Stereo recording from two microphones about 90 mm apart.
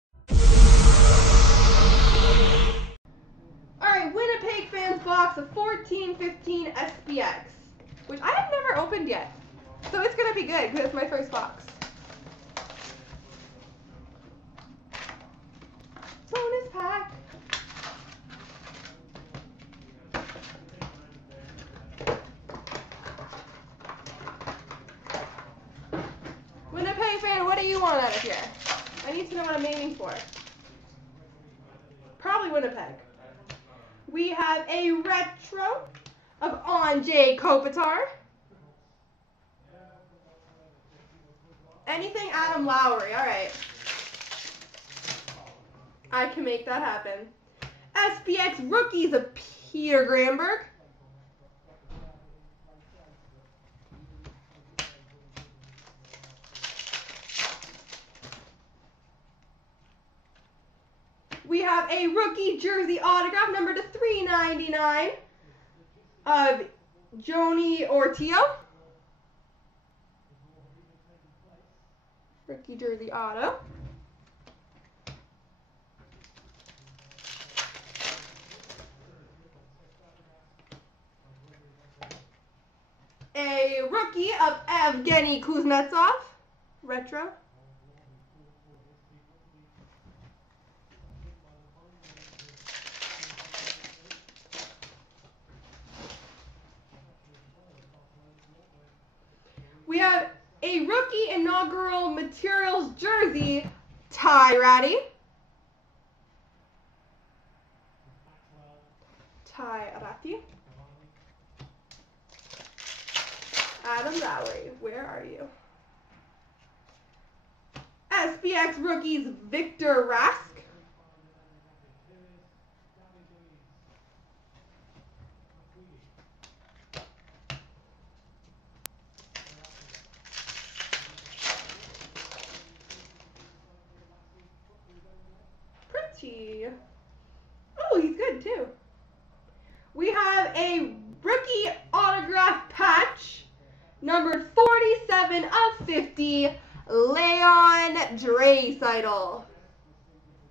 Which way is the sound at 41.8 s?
30° left (ahead or behind).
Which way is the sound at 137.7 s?
20° left (ahead or behind).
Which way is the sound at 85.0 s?
30° left (ahead or behind).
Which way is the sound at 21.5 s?
25° left (ahead or behind).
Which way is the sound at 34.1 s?
20° left (ahead or behind).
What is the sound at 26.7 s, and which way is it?
A woman's voice, 25° left (ahead or behind).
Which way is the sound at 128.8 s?
Centre (ahead or behind).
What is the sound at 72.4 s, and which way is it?
A woman's voice, 40° left (ahead or behind).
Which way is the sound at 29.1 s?
15° left (ahead or behind).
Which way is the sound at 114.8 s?
25° left (ahead or behind).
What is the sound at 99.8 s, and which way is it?
A woman's voice, 20° left (ahead or behind).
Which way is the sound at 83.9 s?
20° left (ahead or behind).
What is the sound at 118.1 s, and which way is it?
A woman's voice, 25° left (ahead or behind).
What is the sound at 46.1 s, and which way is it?
A woman's voice, 25° left (ahead or behind).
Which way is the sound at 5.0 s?
25° left (ahead or behind).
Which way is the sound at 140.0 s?
25° left (ahead or behind).